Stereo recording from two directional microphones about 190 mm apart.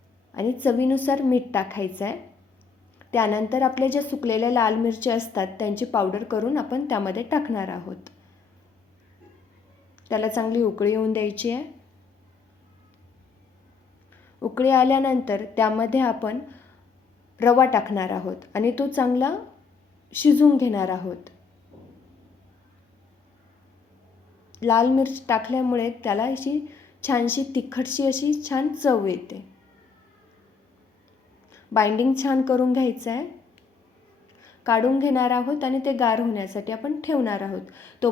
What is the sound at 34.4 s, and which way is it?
A woman's voice, 15° left (ahead or behind).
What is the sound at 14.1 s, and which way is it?
A woman's voice, 10° left (ahead or behind).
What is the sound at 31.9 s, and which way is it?
A woman's voice, 15° left (ahead or behind).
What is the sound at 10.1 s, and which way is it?
A woman's voice, 15° left (ahead or behind).